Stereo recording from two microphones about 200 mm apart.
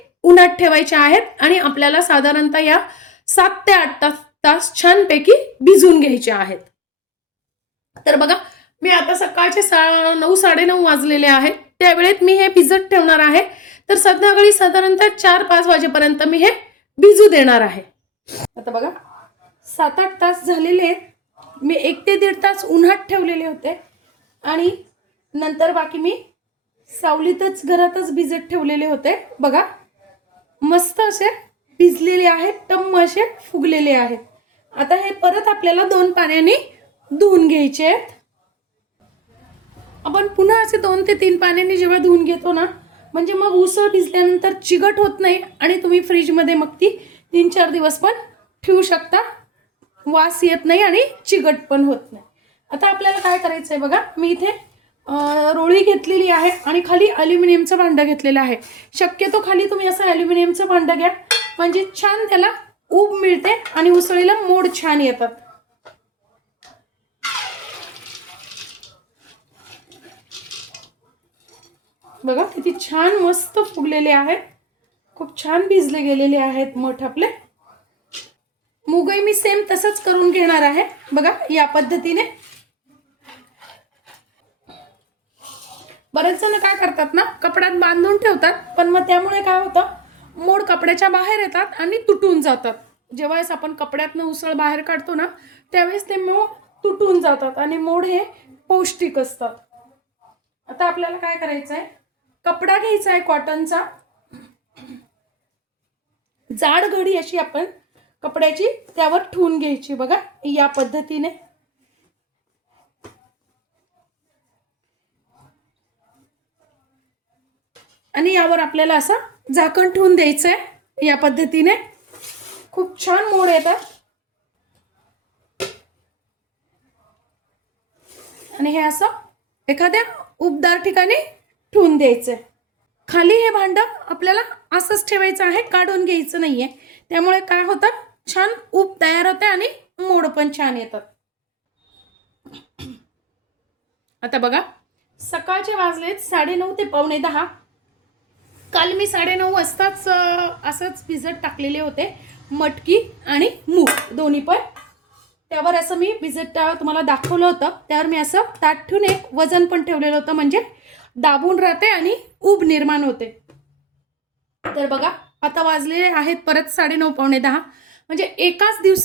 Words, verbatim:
उन्हात ठेवायच्या आहेत आणि आपल्याला साधारणतः या सात ते आठ तास तास छानपैकी भिजून घ्यायचे आहेत. तर बघा मी आता सकाळचे सा नऊ साडेनऊ वाजलेले आहेत, त्यावेळेत मी हे भिजत ठेवणार आहे. तर संध्याकाळी साधारणतः चार पाच वाजेपर्यंत मी हे भिजू देणार आहे. आता बघा सात आठ तास झालेले, मी एक ते दीड तास उन्हात ठेवलेले होते आणि नंतर बाकी मी सावलीतच घरातच भिजत ठेवलेले होते. बघा मस्त असे भिजलेले आहेत, टम्म असे फुगलेले आहेत. आता हे परत आपल्याला दोन पाण्याने धुवून घ्यायचे आहेत. आपण पुन्हा असे दोन ते तीन पाण्याने जेव्हा धुवून घेतो ना, म्हणजे मग उसळ भिजल्यानंतर चिकट होत नाही आणि तुम्ही फ्रीजमध्ये मग ती तीन चार दिवस पण ठेवू शकता, वास येत नाही आणि चिकट पण होत नाही. आता आपल्याला काय करायचं आहे बघा, मी इथे रोळी घेतलेली आहे आणि खाली ॲल्युमिनियमचं भांडं घेतलेलं आहे. शक्यतो खाली तुम्ही असं ॲल्युमिनियमचं भांडं घ्या, म्हणजे छान त्याला ऊब मिळते आणि उसळीला मोड छान येतात. बघा किती छान मस्त फुगलेले आहेत, खूप छान भिजले गेलेले आहेत मठ आपले. मुगई मी सेम तसंच करून घेणार आहे. बघा या पद्धतीने. बरेच जण काय करतात ना, कपड्यात बांधून ठेवतात, पण मग त्यामुळे काय होतं, मोड कपड्याच्या बाहेर येतात आणि तुटून जातात. जेव्हा आपण कपड्यातनं उसळ बाहेर काढतो ना, त्यावेळेस ते मोड तुटून जातात आणि मोड हे पौष्टिक असतात. आता आपल्याला काय करायचं आहे, कपडा घ्यायचा आहे कॉटनचा, जाड घडी अशी आपण कपड्याची त्यावर ठेवून घ्यायची. बघा या पद्धतीने. आणि यावर आपल्याला असं झाकण ठेवून द्यायचं आहे. या पद्धतीने खूप छान मोड येतात. आणि हे असं एखाद्या उबदार ठिकाणी ठेवून द्यायचंय. खाली हे भांडं आपल्याला असंच ठेवायचं आहे, काढून घ्यायचं नाहीये. त्यामुळे काय होतं, छान ऊब तयार होते आणि मोड पण छान येतात. आता बघा सकाळचे वाजलेत साडेनऊ ते पावणे दहा. काल मी साडेनऊ वाजताच असंच भिजत टाकलेले होते, मटकी आणि मूग दोन्ही पण. त्यावर असं मी भिजत तुम्हाला दाखवलं होतं, त्यावर मी असं ताट ठेवून एक वजन पण ठेवलेलं होतं, म्हणजे दाबून राहते आणि ऊब निर्माण होते. तर बघा आता वाजलेले आहेत परत साडेनऊ पावणे दहा, म्हणजे एकाच दिवसात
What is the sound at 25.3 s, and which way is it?
A woman's voice, 30° right (ahead or behind).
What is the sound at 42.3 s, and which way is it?
A woman's voice, 35° right (ahead or behind).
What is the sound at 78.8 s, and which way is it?
A woman's voice, 45° right (ahead or behind).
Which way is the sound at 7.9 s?
45° left (ahead or behind).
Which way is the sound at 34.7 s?
30° right (ahead or behind).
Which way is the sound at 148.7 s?
35° right (ahead or behind).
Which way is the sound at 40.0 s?
35° right (ahead or behind).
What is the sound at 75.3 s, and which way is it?
Speech, 40° right (ahead or behind).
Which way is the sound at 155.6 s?
25° right (ahead or behind).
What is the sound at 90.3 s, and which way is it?
A woman's voice, 50° right (ahead or behind).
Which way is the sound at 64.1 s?
40° right (ahead or behind).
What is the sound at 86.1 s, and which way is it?
A woman's voice, 30° right (ahead or behind).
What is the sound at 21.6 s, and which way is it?
A woman's voice, 50° right (ahead or behind).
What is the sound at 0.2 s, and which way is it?
A woman's voice, 40° left (ahead or behind).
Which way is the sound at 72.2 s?
35° right (ahead or behind).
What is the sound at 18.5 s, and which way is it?
A woman's voice, 30° right (ahead or behind).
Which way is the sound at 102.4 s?
55° right (ahead or behind).